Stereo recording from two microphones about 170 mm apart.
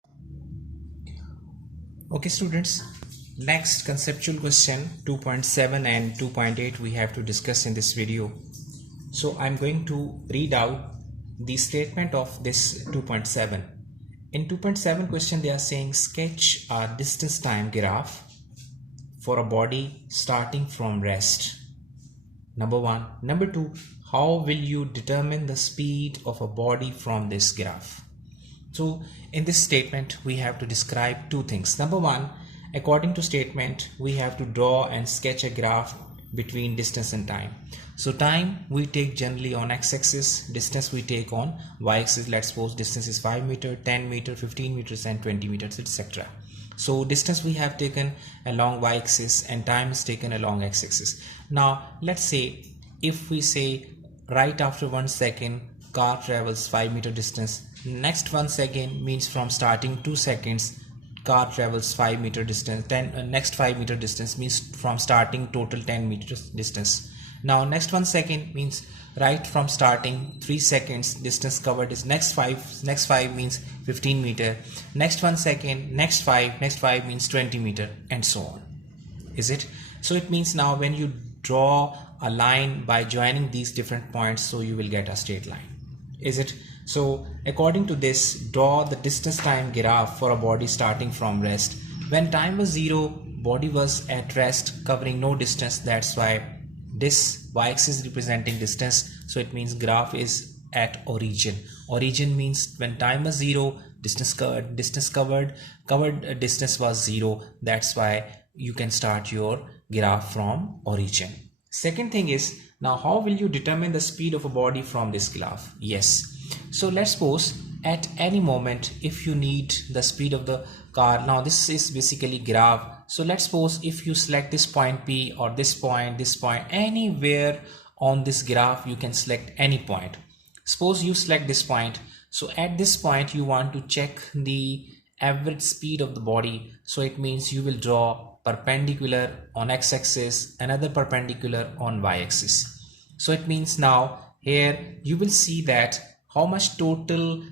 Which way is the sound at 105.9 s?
50° right (ahead or behind).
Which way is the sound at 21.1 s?
40° right (ahead or behind).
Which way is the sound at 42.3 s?
45° right (ahead or behind).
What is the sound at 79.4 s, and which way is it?
Speech, 45° right (ahead or behind).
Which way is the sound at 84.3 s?
45° right (ahead or behind).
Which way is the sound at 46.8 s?
40° right (ahead or behind).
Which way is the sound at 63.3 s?
45° right (ahead or behind).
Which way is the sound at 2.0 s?
45° right (ahead or behind).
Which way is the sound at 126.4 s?
45° right (ahead or behind).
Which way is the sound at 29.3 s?
45° right (ahead or behind).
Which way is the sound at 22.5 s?
45° right (ahead or behind).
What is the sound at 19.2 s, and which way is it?
Speech, 40° right (ahead or behind).